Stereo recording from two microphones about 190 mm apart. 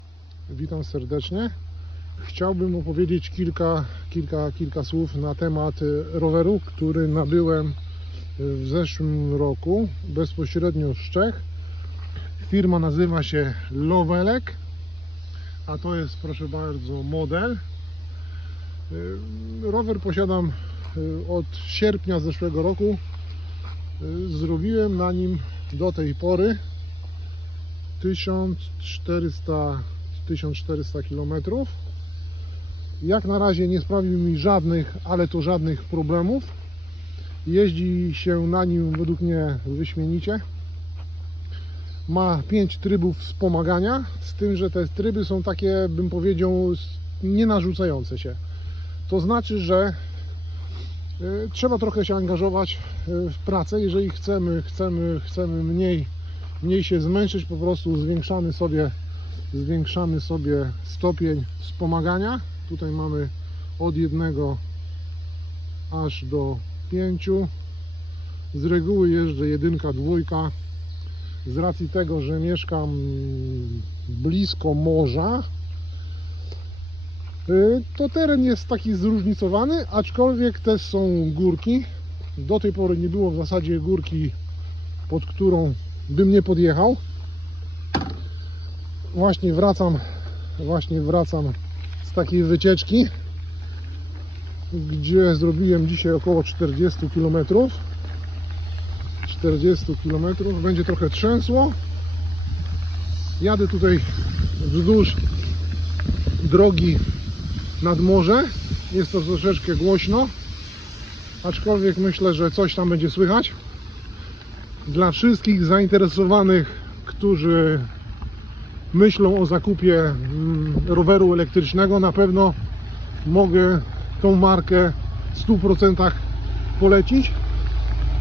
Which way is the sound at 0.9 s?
20° right (ahead or behind).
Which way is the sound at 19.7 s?
25° right (ahead or behind).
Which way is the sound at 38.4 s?
25° right (ahead or behind).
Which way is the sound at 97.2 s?
30° right (ahead or behind).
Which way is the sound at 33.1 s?
25° right (ahead or behind).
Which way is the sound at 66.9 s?
25° right (ahead or behind).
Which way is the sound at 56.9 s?
20° right (ahead or behind).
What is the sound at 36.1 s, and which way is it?
Speech, 20° right (ahead or behind).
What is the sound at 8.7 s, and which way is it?
Speech, 25° right (ahead or behind).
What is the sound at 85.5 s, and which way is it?
Speech, 25° right (ahead or behind).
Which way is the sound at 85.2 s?
20° right (ahead or behind).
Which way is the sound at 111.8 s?
20° right (ahead or behind).